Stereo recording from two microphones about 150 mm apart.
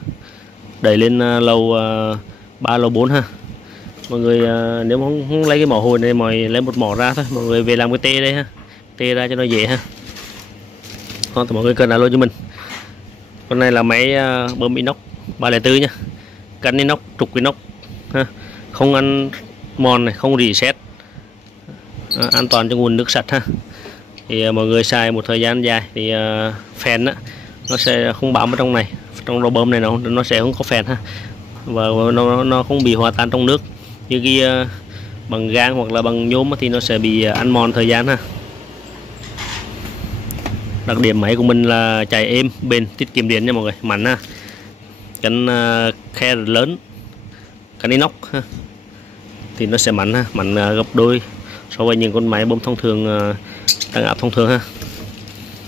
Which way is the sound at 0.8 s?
5° right (ahead or behind).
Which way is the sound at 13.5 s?
Centre (ahead or behind).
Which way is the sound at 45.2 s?
10° left (ahead or behind).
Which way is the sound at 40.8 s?
10° right (ahead or behind).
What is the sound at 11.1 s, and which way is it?
Speech, 5° right (ahead or behind).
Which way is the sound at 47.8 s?
15° left (ahead or behind).